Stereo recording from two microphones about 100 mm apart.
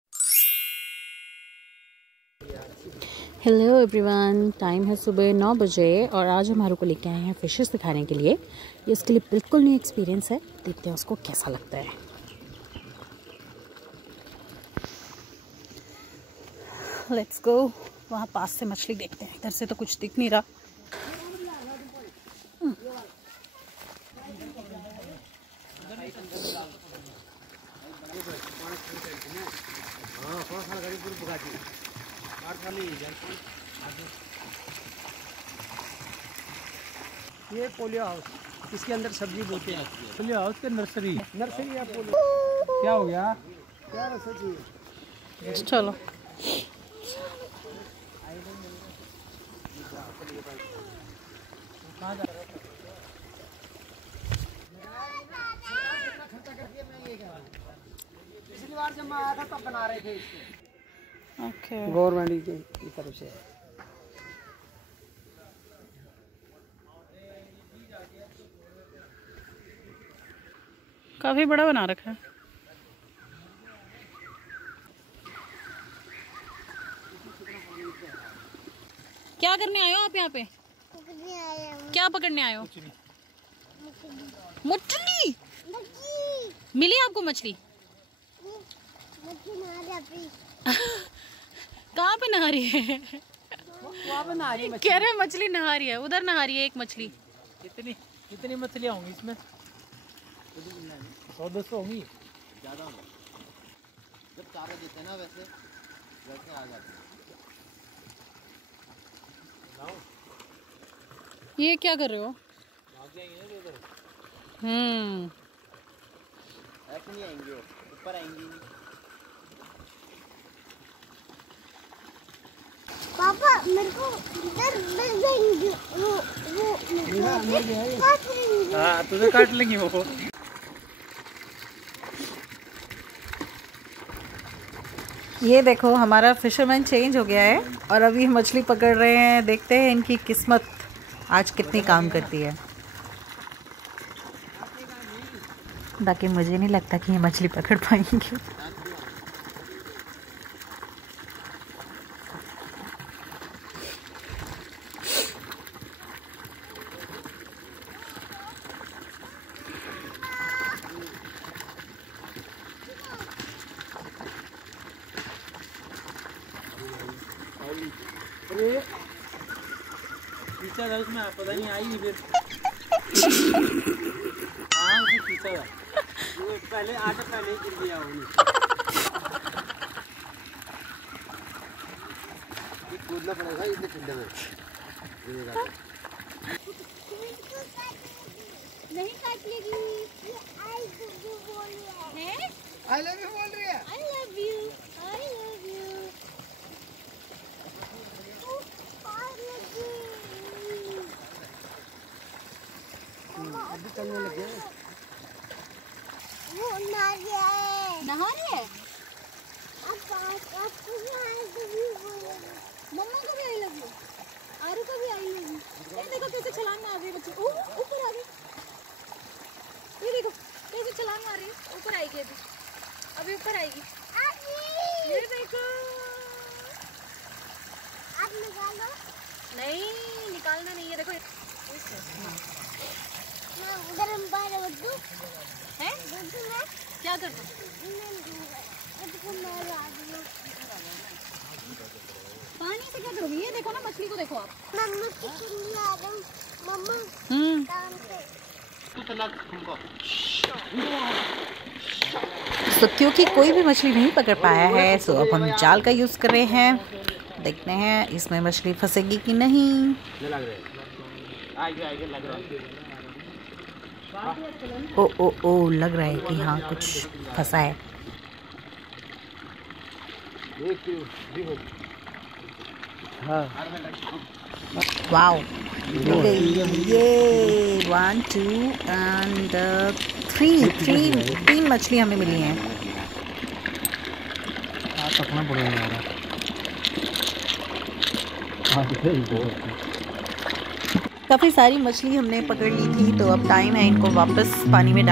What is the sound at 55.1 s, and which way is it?
Children playing, 15° left (ahead or behind).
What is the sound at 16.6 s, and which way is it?
Speech, 25° left (ahead or behind).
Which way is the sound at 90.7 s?
60° left (ahead or behind).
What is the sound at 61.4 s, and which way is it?
Speech, 40° left (ahead or behind).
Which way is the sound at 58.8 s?
40° left (ahead or behind).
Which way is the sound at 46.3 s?
90° left.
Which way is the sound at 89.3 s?
40° left (ahead or behind).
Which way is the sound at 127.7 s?
80° left.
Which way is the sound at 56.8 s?
45° left (ahead or behind).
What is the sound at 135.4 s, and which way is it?
Speech, 25° right (ahead or behind).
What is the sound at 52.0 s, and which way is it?
Speech, 50° right (ahead or behind).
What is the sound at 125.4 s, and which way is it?
Speech, 65° left (ahead or behind).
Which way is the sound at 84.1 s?
45° left (ahead or behind).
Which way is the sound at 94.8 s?
45° left (ahead or behind).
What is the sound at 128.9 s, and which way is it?
Speech, 25° left (ahead or behind).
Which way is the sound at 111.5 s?
45° left (ahead or behind).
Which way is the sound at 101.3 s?
35° left (ahead or behind).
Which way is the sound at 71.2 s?
15° left (ahead or behind).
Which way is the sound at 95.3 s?
20° left (ahead or behind).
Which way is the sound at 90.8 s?
60° left (ahead or behind).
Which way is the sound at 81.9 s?
55° left (ahead or behind).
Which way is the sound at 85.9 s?
35° left (ahead or behind).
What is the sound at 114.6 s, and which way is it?
Speech, 55° left (ahead or behind).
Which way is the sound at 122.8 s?
45° left (ahead or behind).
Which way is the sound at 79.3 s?
70° left (ahead or behind).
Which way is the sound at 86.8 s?
65° left (ahead or behind).